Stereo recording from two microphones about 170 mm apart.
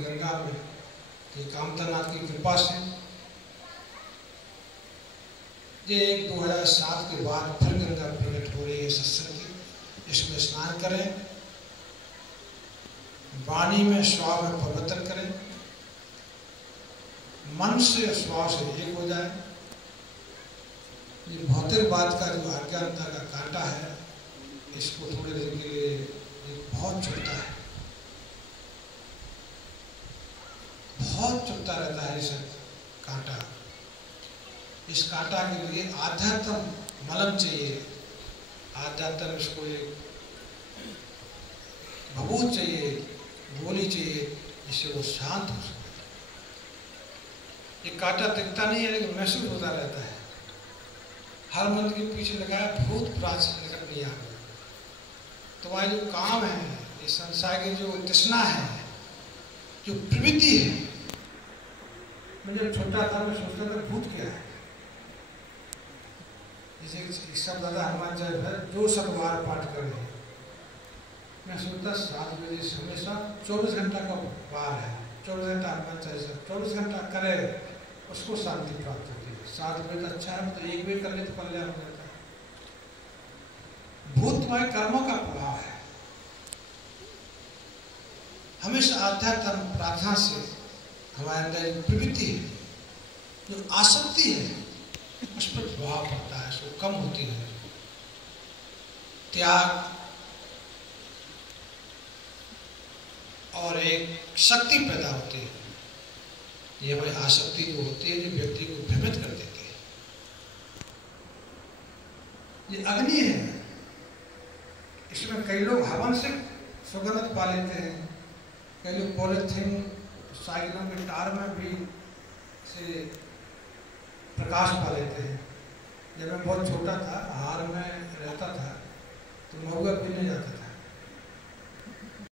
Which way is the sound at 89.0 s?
20° right (ahead or behind).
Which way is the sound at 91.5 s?
20° right (ahead or behind).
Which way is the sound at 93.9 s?
25° right (ahead or behind).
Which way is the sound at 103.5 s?
20° right (ahead or behind).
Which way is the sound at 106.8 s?
20° right (ahead or behind).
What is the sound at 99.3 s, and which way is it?
A man's voice, 25° right (ahead or behind).